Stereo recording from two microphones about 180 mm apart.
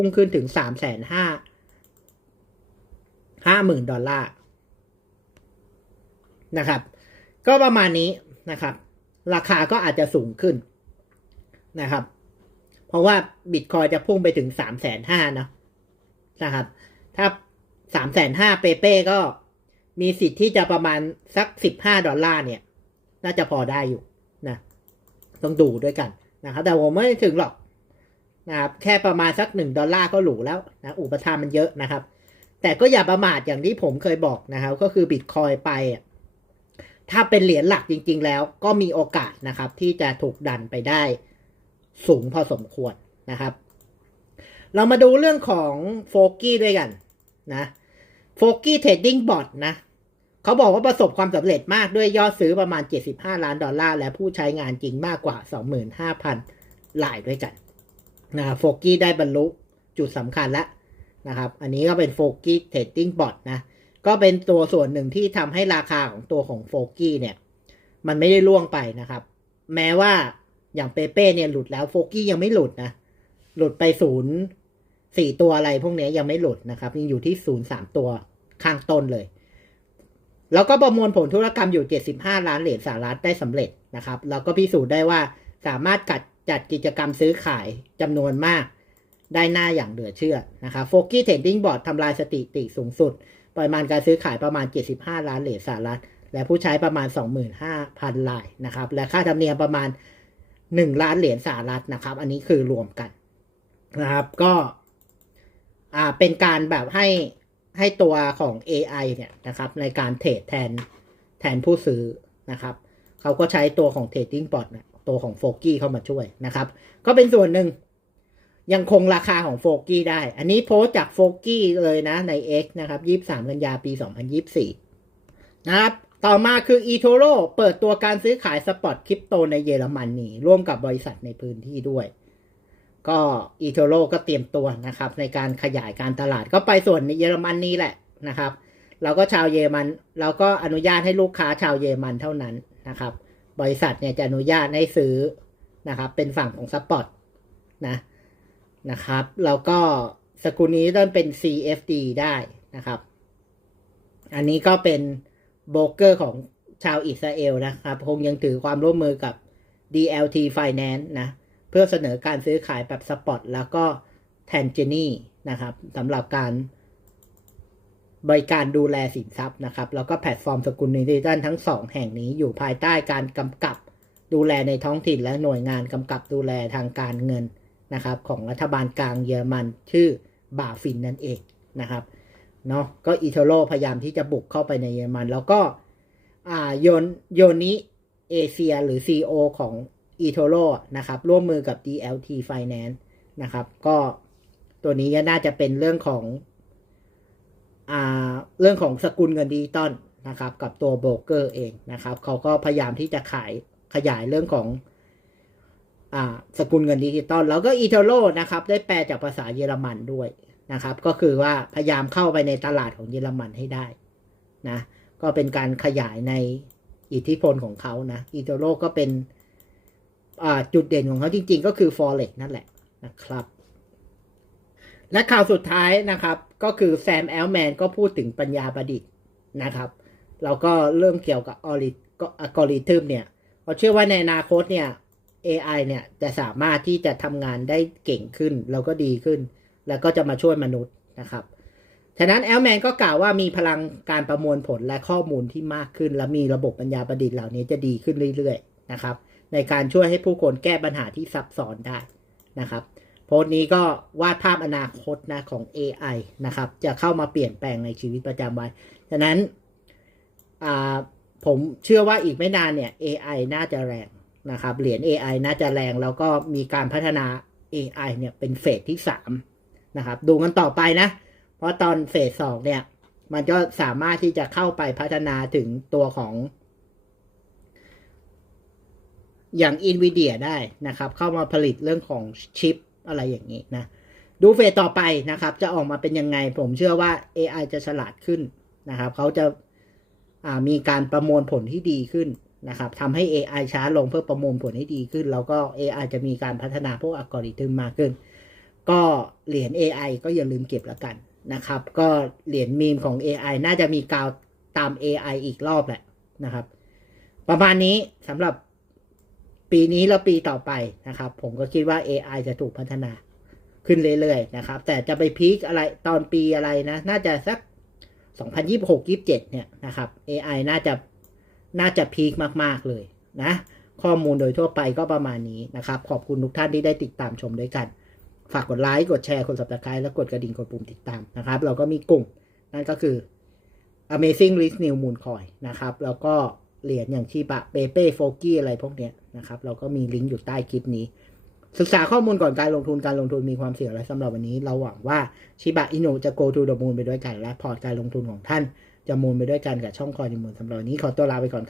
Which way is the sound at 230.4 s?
10° left (ahead or behind).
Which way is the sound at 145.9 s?
10° left (ahead or behind).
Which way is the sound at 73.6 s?
10° left (ahead or behind).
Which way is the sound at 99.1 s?
45° right (ahead or behind).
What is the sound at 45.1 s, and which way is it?
Speech, 10° left (ahead or behind).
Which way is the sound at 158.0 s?
10° left (ahead or behind).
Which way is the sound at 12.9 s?
10° left (ahead or behind).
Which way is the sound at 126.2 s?
10° left (ahead or behind).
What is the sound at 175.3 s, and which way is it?
Speech, 10° left (ahead or behind).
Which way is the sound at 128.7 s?
10° left (ahead or behind).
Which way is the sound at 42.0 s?
10° left (ahead or behind).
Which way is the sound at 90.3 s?
5° left (ahead or behind).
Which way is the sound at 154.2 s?
10° left (ahead or behind).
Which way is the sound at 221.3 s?
45° right (ahead or behind).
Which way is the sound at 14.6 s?
45° right (ahead or behind).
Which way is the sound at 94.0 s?
5° left (ahead or behind).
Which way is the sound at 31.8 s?
45° right (ahead or behind).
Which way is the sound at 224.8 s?
10° left (ahead or behind).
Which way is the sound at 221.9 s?
10° left (ahead or behind).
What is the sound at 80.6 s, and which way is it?
Speech, 10° left (ahead or behind).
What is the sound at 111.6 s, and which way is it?
Speech, 10° left (ahead or behind).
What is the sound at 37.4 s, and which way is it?
Speech, 10° left (ahead or behind).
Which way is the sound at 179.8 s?
45° right (ahead or behind).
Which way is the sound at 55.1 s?
10° left (ahead or behind).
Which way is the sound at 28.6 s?
10° left (ahead or behind).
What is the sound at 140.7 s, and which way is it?
Speech, 10° left (ahead or behind).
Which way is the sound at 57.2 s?
10° left (ahead or behind).